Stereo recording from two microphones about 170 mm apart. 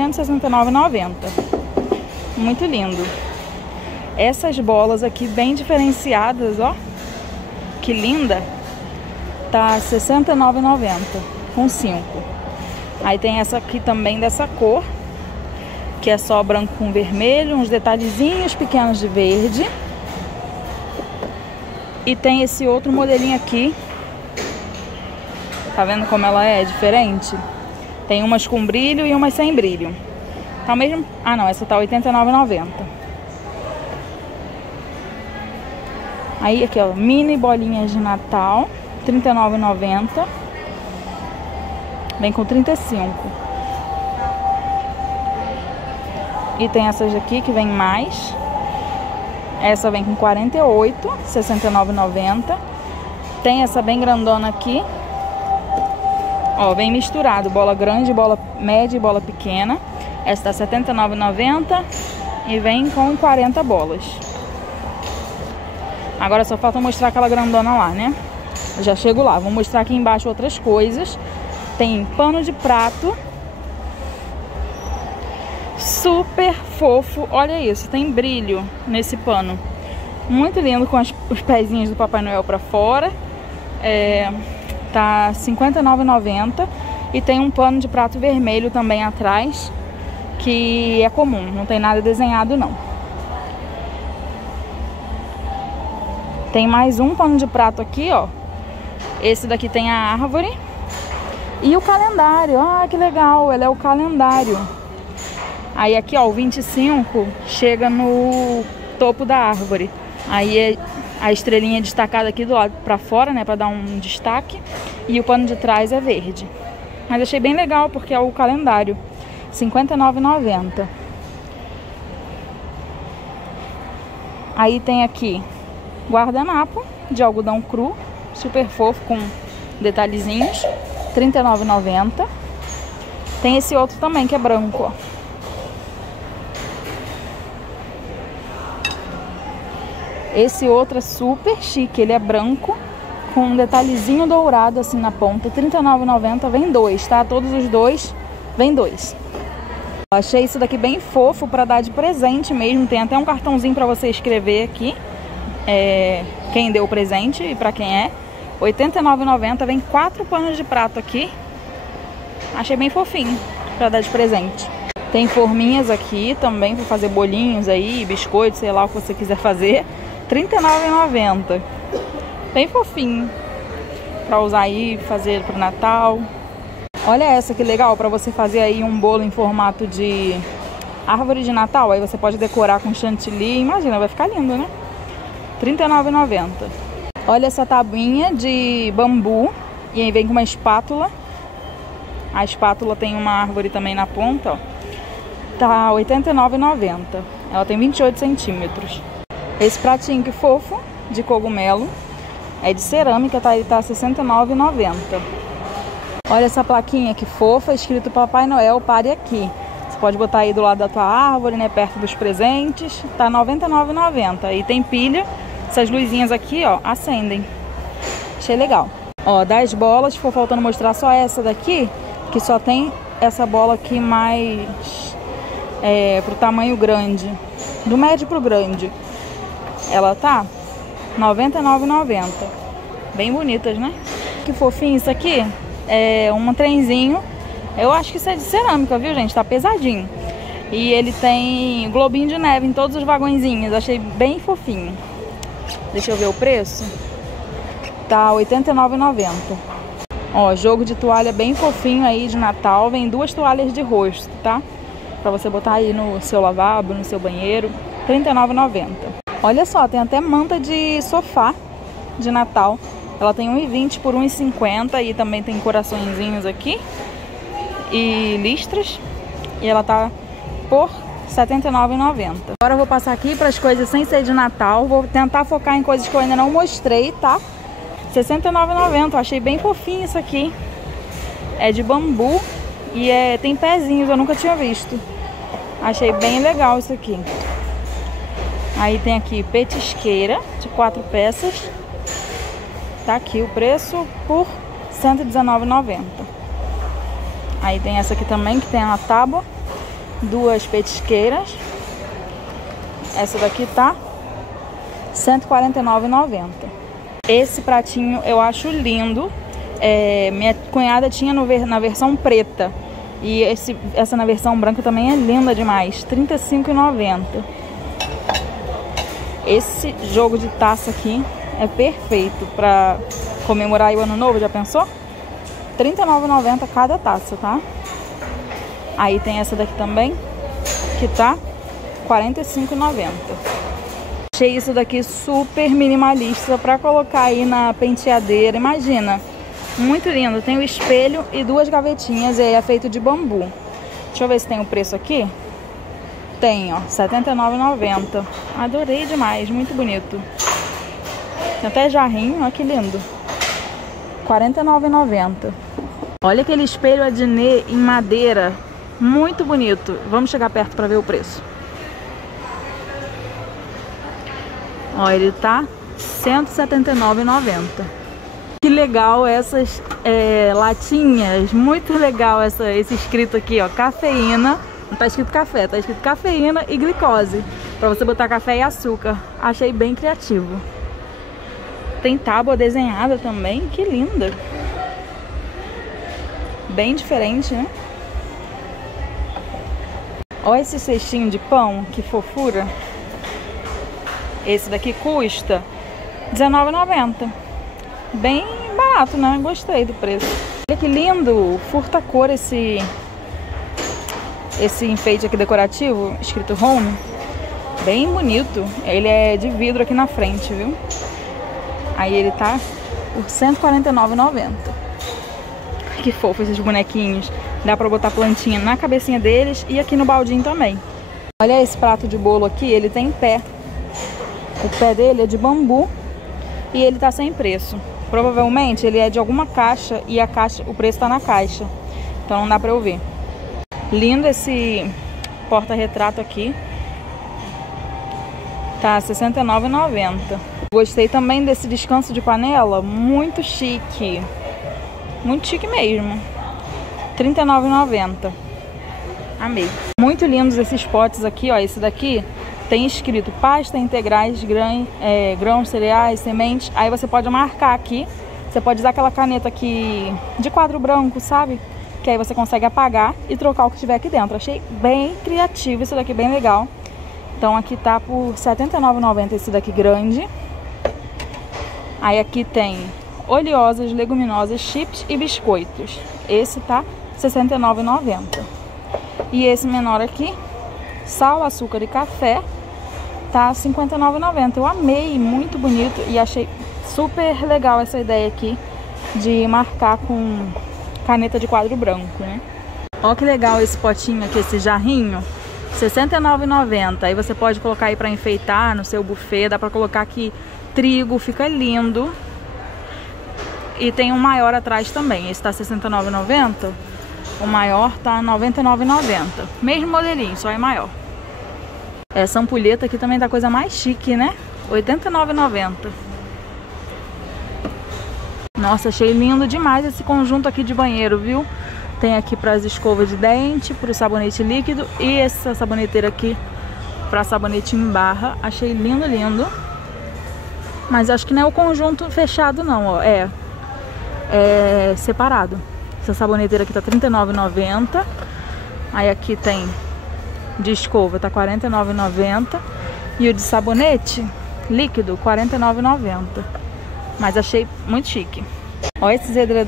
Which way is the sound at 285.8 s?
10° left (ahead or behind).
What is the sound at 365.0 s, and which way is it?
Speech, 15° left (ahead or behind).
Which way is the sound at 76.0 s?
5° left (ahead or behind).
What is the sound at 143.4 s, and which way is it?
Speech, 10° left (ahead or behind).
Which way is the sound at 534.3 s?
15° left (ahead or behind).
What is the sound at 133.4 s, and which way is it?
Speech, 5° left (ahead or behind).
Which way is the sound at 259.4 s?
20° left (ahead or behind).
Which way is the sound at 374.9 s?
25° left (ahead or behind).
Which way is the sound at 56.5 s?
10° left (ahead or behind).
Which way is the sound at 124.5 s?
15° left (ahead or behind).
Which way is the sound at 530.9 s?
20° left (ahead or behind).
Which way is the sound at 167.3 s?
10° left (ahead or behind).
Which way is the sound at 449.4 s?
5° left (ahead or behind).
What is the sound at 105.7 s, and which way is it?
A woman's voice, 10° left (ahead or behind).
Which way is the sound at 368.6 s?
20° left (ahead or behind).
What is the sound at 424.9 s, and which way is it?
Speech, 20° left (ahead or behind).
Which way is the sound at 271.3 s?
5° left (ahead or behind).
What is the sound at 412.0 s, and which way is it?
A woman's voice, 5° left (ahead or behind).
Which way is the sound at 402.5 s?
10° left (ahead or behind).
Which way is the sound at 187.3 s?
25° left (ahead or behind).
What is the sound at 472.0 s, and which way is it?
Speech, 5° left (ahead or behind).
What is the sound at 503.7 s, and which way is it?
Speech, 5° left (ahead or behind).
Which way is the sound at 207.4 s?
25° left (ahead or behind).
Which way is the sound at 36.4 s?
15° left (ahead or behind).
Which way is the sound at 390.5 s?
15° left (ahead or behind).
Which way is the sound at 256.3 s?
10° left (ahead or behind).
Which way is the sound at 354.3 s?
45° left (ahead or behind).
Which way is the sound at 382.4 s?
5° left (ahead or behind).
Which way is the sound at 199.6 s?
20° left (ahead or behind).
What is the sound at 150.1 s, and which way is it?
Speech, 20° left (ahead or behind).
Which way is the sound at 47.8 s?
10° left (ahead or behind).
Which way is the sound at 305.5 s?
20° left (ahead or behind).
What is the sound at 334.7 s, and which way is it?
Speech, 15° left (ahead or behind).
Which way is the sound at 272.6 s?
20° left (ahead or behind).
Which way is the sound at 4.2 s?
10° left (ahead or behind).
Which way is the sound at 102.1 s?
45° left (ahead or behind).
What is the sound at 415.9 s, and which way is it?
A woman's voice, 10° left (ahead or behind).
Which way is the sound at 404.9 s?
15° left (ahead or behind).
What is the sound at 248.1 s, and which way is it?
Speech, 15° left (ahead or behind).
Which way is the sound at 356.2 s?
20° left (ahead or behind).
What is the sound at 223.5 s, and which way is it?
Speech, 15° left (ahead or behind).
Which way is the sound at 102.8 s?
20° left (ahead or behind).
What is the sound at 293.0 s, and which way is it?
A woman's voice, 15° left (ahead or behind).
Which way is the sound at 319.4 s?
10° left (ahead or behind).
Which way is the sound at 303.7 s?
15° left (ahead or behind).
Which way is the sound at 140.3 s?
15° left (ahead or behind).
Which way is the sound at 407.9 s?
10° left (ahead or behind).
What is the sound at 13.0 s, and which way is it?
Speech, 10° left (ahead or behind).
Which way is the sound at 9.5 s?
15° left (ahead or behind).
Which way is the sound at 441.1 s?
10° left (ahead or behind).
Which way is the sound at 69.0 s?
25° left (ahead or behind).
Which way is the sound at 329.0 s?
5° left (ahead or behind).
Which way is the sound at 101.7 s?
55° left (ahead or behind).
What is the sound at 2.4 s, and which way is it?
Speech, 10° left (ahead or behind).